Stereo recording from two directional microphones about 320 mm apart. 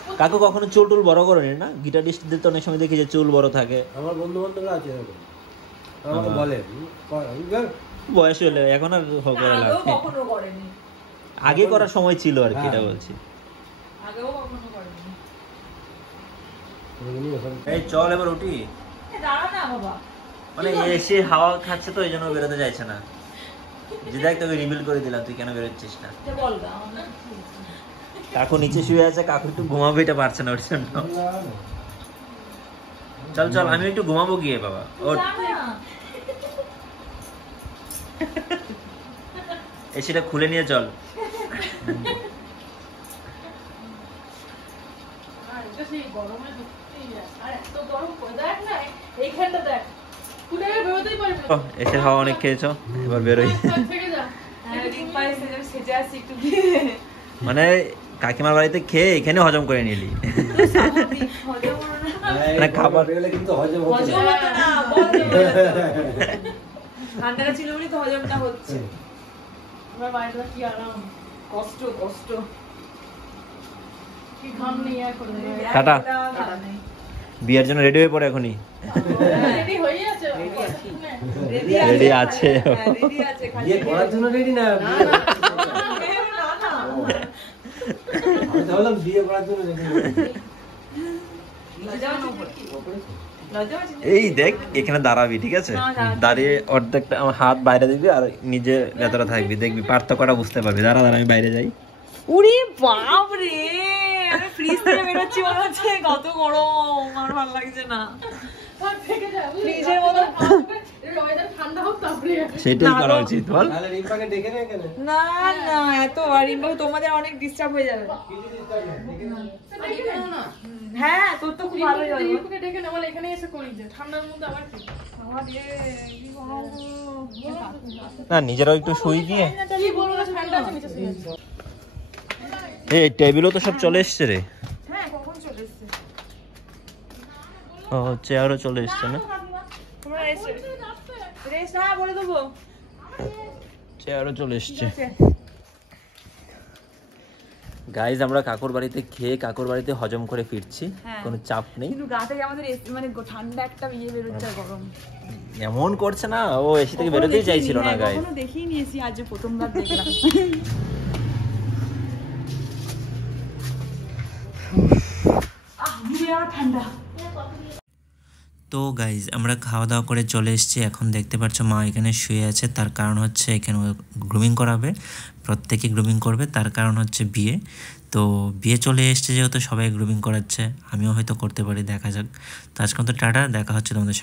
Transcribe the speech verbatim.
কাকু কখনো চুল টুল বড় করেন না? গিটারিস্টদের তো অনেক সময় দেখি যে চুল বড় থাকে। আমার বন্ধু বান্ধবরা আছে এরকম, আমাকে বলে বয়স হলে এখন আর করা লাগে, কখনো করেনি, আগে করার সময় ছিল আর কি, এটা বলছি। আগেও কখনো করেনি। এই চল এবার উঠি। দাঁড়া না বাবা, মানে এসে হাওয়া খাচ্ছে তো এই জন্য বেরোতে চাইছে না। যে দেখ তোকে রিভিল করে দিলাম, তুই কেন বেরোচ্ছিস না? কাকু নিচে শুয়ে আছে, কাকু একটু ঘুমাবে, এটা পারছে না ওর জন্য। চল চল আমি একটু ঘুমাবো গিয়ে বাবা। ওর এসিটা খুলে নিয়ে চল। এসে হাওয়া অনেক খেয়েছো, এবার বেরোই। মানে কাকিমার বাড়িতে খেয়ে এখানে হজম করে নিলি। খাবার কিন্তু হজম হচ্ছে না, ঠান্ডাটা ছিল বলে তো হজমটা হচ্ছে। আমার বাড়িটা কি আরাম, কষ্ট কষ্ট কি ঘাম নেই এখন। টাটা। বিয়ের জন্য রেডি হয়ে পড়ে এখনই। রেডি হয়ে আছে, রেডি আছে, রেডি আছে, বিয়ে করার জন্য রেডি না। আমি ভাবলাম বিয়ে করার জন্য রেডি। এই দেখ এখানে দাঁড়াবি, ঠিক আছে? দাঁড়িয়ে অর্ধেকটা আমার হাত বাইরে দিবি আর নিজে ভেতরে থাকবি, দেখবি পার্থক্যটা বুঝতে পারবি। দাঁড়া দাঁড়া আমি বাইরে যাই। উরে বাপ রে, আমি ফ্রিজ থেকে বের হচ্ছি মনে হচ্ছে, কত গরম, আমার ভালো লাগছে না। ফ্রিজের মতো ঠান্ডা হোক তারপরে সেটাই করা উচিত বল। তাহলে রিম্পাকে ডেকে নে কেন? না না এত রিম্পা তোমাদের অনেক ডিস্টার্ব হয়ে যাবে। হ্যাঁ তোর তো খুব ভালো হয়ে যাবে। রিম্পাকে ডেকে নে, বল এখানে এসে করি যে ঠান্ডার মধ্যে আবার কি আমার এ কি গরম না, নিজেরাও একটু শুই গিয়ে কি বলবো, ঠান্ডা আছে নিচে শুই। এই টেবিলও তো সব চলে এসছে রে। হ্যাঁ কখন চলে এসছে? ও চেয়ারও চলে এসছে না? তোমরা এসে রেস্ট না বলে দেবো, চেয়ারও চলে এসছে। গাইজ আমরা কাকুর বাড়িতে খেয়ে কাকুর বাড়িতে হজম করে ফিরছি, কোনো চাপ নেই। কিন্তু গা থেকে আমাদের মানে ঠান্ডা একটা ইয়ে বের হচ্ছে, গরম এমন করছে না, ও এসি থেকে বেরোতেই চাইছিল না। গাইজ কখনো দেখিই নি এসি, আজ প্রথমবার দেখলাম। তো গাইজ আমরা খাওয়া দাওয়া করে চলে এসেছি। এখন দেখতে পাচ্ছ মা এখানে শুয়ে আছে, তার কারণ হচ্ছে এখানে গ্রুমিং করাবে, প্রত্যেকে গ্রুমিং করবে, তার কারণ হচ্ছে বিয়ে। তো বিয়ে চলে এসছে যেহেতু সবাই গ্রুমিং করাচ্ছে, আমিও হয়তো করতে পারি, দেখা যাক। তো আজকে তো টাটা, দেখা হচ্ছে তোমাদের।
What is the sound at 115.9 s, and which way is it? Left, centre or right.
A woman's voice, centre.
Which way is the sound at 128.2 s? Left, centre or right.
Centre.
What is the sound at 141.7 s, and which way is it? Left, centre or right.
A woman's voice, centre.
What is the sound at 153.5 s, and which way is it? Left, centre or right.
A woman's voice, centre.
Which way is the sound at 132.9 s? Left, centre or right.
Centre.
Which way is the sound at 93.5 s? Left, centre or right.
Centre.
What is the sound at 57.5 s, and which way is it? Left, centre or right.
Speech, centre.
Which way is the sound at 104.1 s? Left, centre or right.
Centre.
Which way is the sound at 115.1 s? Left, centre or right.
Centre.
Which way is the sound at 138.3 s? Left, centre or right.
Centre.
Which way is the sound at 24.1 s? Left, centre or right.
Centre.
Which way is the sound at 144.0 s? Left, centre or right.
Centre.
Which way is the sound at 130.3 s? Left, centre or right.
Centre.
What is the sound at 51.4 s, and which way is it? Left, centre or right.
Speech, centre.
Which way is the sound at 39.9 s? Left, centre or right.
Centre.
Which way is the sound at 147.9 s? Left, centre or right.
Centre.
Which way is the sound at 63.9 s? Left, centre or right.
Centre.